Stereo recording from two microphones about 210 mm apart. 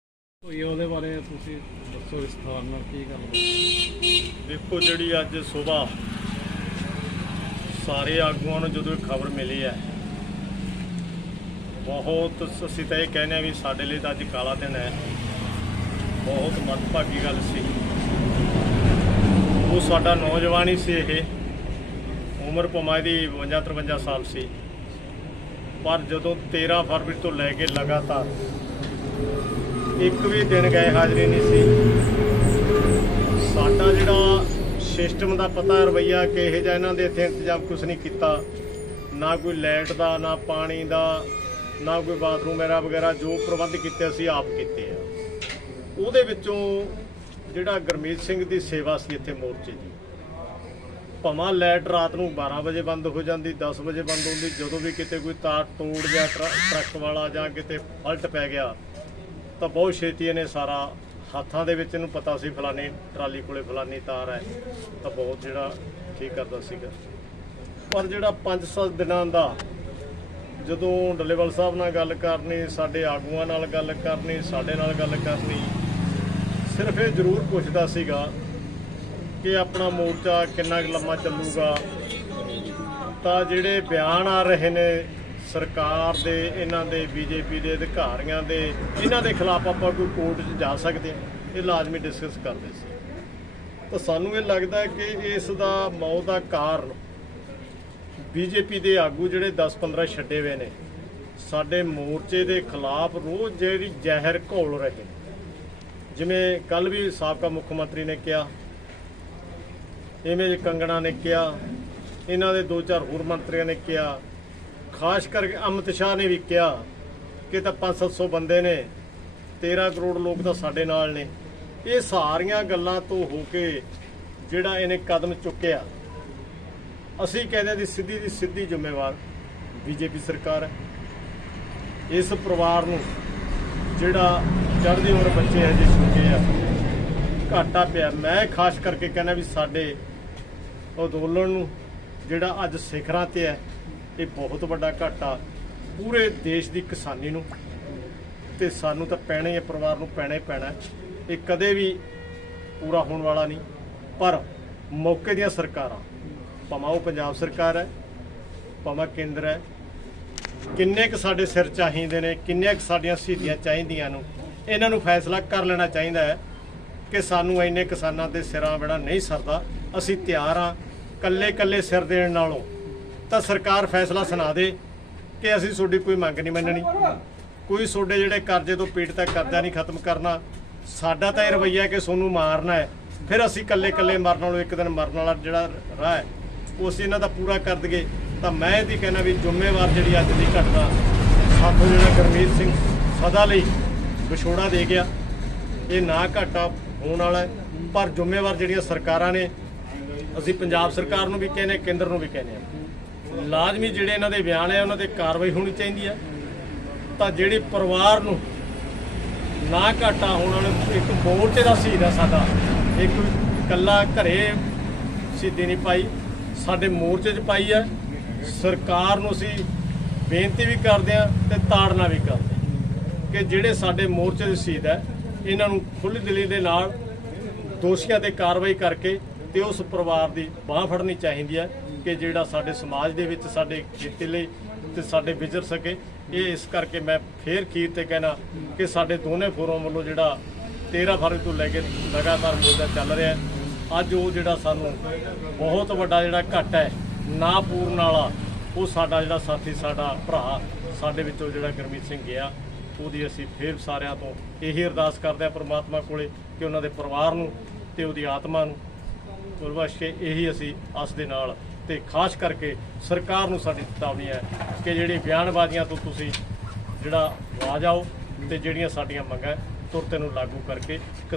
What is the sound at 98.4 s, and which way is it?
Speech, 10° right (ahead or behind).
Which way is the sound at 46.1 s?
5° right (ahead or behind).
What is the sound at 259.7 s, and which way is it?
Speech, 5° right (ahead or behind).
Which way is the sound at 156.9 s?
5° right (ahead or behind).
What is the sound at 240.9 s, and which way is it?
Speech, 5° right (ahead or behind).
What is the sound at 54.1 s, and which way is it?
Speech, 45° right (ahead or behind).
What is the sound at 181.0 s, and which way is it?
A man's voice, centre (ahead or behind).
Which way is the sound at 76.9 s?
10° right (ahead or behind).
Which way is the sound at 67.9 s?
5° right (ahead or behind).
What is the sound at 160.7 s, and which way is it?
Speech, centre (ahead or behind).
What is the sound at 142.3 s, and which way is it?
Speech, 10° right (ahead or behind).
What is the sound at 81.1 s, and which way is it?
Speech, 15° right (ahead or behind).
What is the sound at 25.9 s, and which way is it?
A man's voice, 5° right (ahead or behind).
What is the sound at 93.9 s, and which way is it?
Speech, 5° right (ahead or behind).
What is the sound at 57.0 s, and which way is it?
A man's voice, 5° right (ahead or behind).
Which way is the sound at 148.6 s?
10° right (ahead or behind).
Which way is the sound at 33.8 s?
5° right (ahead or behind).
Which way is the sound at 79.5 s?
10° right (ahead or behind).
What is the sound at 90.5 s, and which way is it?
Speech, 5° right (ahead or behind).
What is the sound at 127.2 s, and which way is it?
Speech, 10° right (ahead or behind).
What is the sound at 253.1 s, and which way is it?
Speech, 5° right (ahead or behind).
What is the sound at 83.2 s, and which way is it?
Speech, 5° right (ahead or behind).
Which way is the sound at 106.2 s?
10° right (ahead or behind).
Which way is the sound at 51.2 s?
5° right (ahead or behind).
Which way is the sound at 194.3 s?
Centre (ahead or behind).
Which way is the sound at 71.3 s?
10° right (ahead or behind).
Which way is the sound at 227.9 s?
5° right (ahead or behind).